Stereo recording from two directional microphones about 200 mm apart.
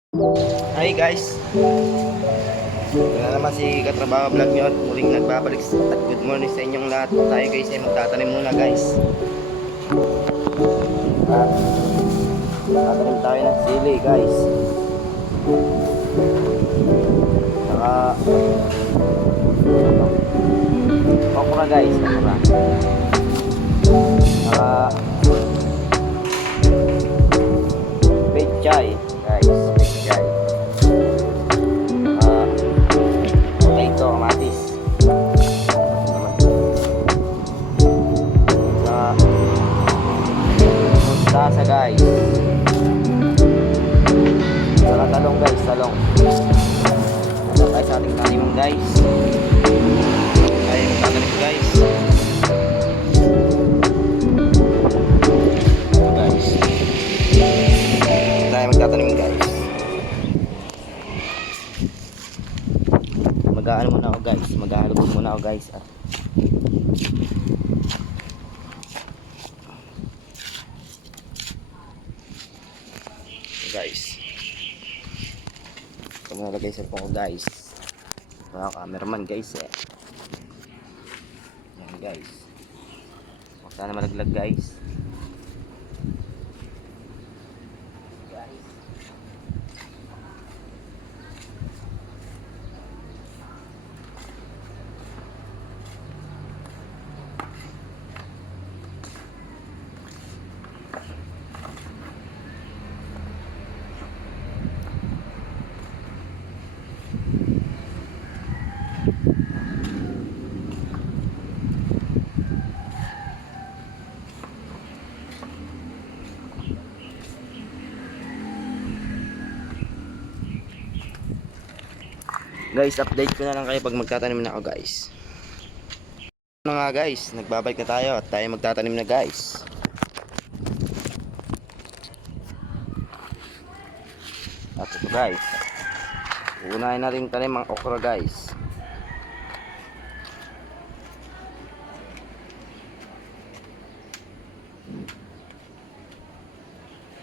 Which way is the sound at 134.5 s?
50° right (ahead or behind).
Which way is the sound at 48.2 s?
Centre (ahead or behind).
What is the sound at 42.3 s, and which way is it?
Music, centre (ahead or behind).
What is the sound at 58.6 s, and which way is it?
Music, centre (ahead or behind).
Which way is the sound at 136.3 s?
10° left (ahead or behind).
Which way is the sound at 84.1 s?
30° left (ahead or behind).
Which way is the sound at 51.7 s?
Centre (ahead or behind).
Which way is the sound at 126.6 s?
5° left (ahead or behind).